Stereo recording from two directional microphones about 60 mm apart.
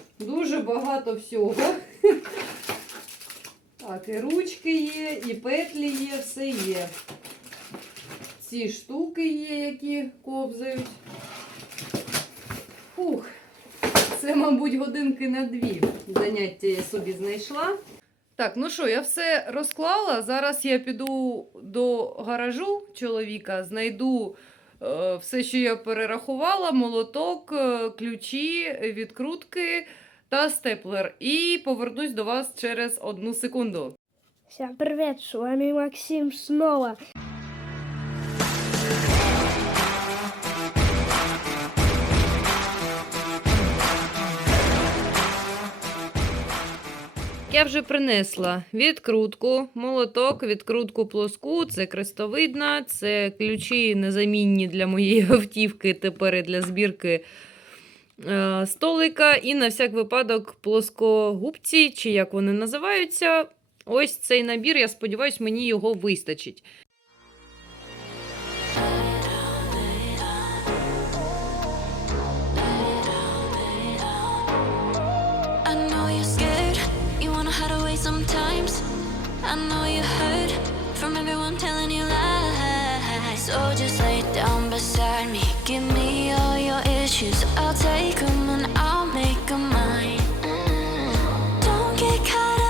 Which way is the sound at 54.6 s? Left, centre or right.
Centre.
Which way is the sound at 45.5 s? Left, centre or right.
Centre.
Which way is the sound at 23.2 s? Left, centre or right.
Left.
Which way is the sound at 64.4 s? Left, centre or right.
Centre.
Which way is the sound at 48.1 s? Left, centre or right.
Centre.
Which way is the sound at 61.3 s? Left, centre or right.
Centre.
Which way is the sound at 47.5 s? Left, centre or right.
Left.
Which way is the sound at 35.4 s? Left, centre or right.
Centre.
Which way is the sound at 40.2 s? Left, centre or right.
Centre.